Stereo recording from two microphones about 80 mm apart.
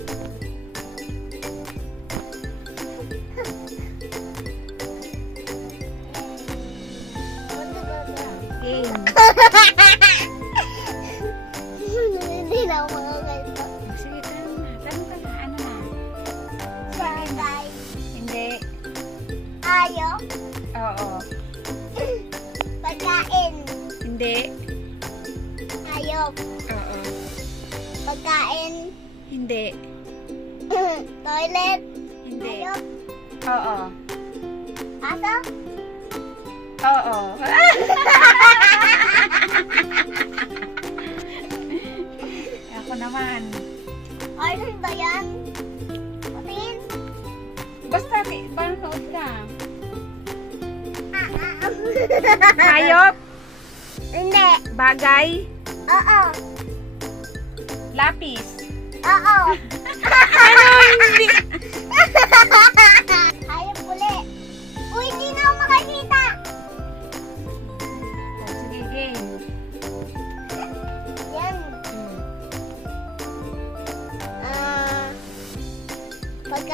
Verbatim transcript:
Hindi na ako makakaita. Sige, tanong na. Tanong ka na. Ano na? Bagay. Hindi. Ayo? Oo. Pagkain. Hindi. Ayok. Oo. Pagkain. Hindi. Toilet. Hindi. Ayok. Oo. Aso? Oo. Ako naman. Ano ba yan? Patingin? Basta, panonood ka. Hayop? Hindi. Bagay? Oo. Lapis? Oo. Ano? Hindi. Hayop uli. Uy, hindi na ako makakita. Oh, sige, game. Yan. Hmm. Ah... Uh,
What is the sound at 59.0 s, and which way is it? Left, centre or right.
A child's voice, centre.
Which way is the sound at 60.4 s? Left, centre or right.
Centre.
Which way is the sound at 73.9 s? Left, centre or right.
Centre.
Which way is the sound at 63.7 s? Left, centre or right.
Centre.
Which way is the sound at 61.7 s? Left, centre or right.
Centre.